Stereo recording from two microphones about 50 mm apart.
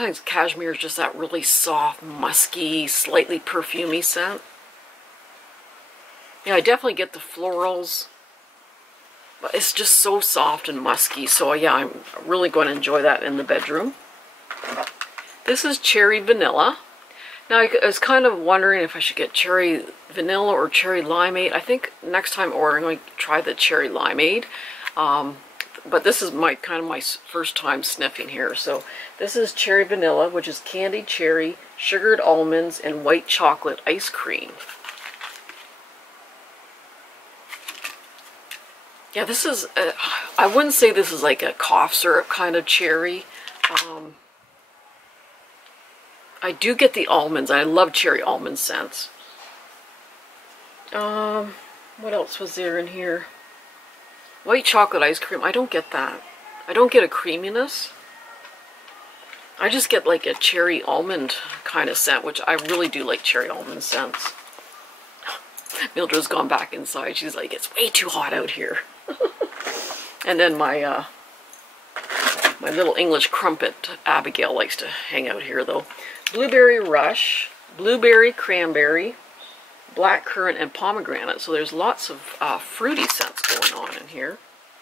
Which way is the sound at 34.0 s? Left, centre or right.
Centre.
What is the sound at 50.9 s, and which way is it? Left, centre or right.
Speech, centre.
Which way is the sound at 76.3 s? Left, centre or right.
Centre.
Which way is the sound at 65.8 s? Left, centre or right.
Centre.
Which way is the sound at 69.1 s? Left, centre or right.
Right.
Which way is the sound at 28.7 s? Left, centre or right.
Left.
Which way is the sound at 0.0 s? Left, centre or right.
Centre.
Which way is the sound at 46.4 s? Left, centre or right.
Centre.